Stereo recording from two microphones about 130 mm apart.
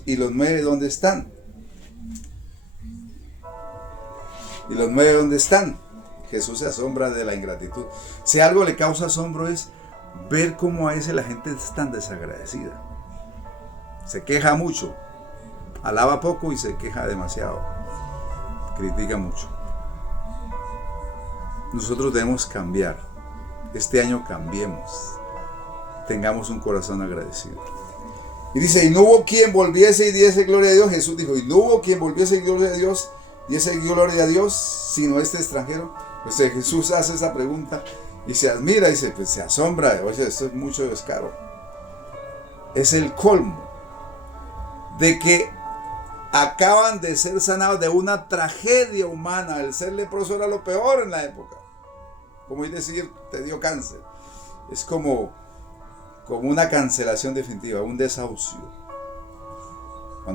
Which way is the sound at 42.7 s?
40° left (ahead or behind).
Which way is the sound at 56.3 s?
40° left (ahead or behind).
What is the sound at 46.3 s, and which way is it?
Speech, 40° left (ahead or behind).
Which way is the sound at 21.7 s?
35° left (ahead or behind).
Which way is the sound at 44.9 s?
40° left (ahead or behind).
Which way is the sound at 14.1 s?
35° left (ahead or behind).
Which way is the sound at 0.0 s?
30° left (ahead or behind).